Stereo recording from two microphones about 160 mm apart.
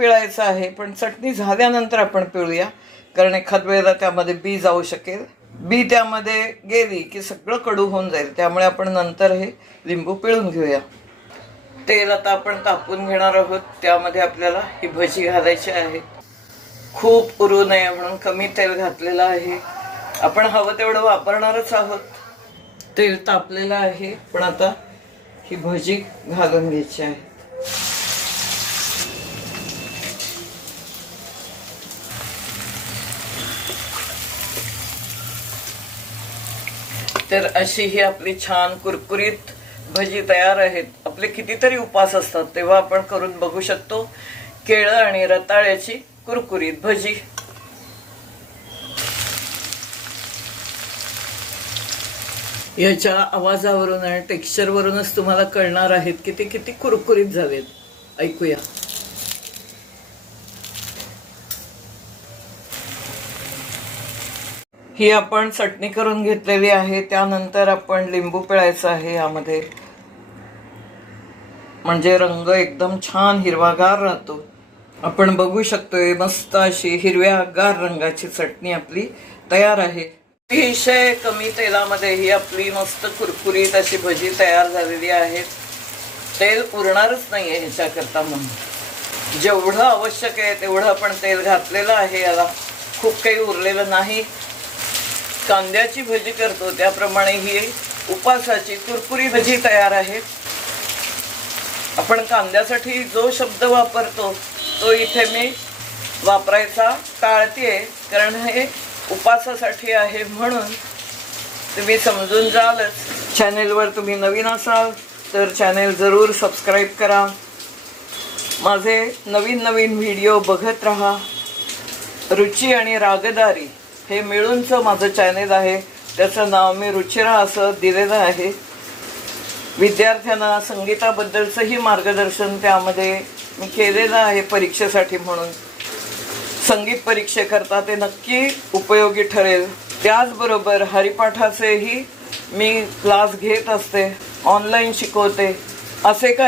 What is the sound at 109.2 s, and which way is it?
Speech, 5° left (ahead or behind).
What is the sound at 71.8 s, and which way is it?
Speech, 5° left (ahead or behind).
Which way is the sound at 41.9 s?
10° left (ahead or behind).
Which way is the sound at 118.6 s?
10° left (ahead or behind).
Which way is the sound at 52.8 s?
65° left (ahead or behind).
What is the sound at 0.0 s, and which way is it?
A man's voice, 5° left (ahead or behind).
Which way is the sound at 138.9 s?
10° left (ahead or behind).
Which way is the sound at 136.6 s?
5° left (ahead or behind).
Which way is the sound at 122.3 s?
5° left (ahead or behind).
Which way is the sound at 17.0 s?
15° left (ahead or behind).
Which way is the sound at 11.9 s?
15° left (ahead or behind).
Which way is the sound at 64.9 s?
Centre (ahead or behind).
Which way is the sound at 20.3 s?
10° left (ahead or behind).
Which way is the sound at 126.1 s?
10° left (ahead or behind).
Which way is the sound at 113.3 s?
10° left (ahead or behind).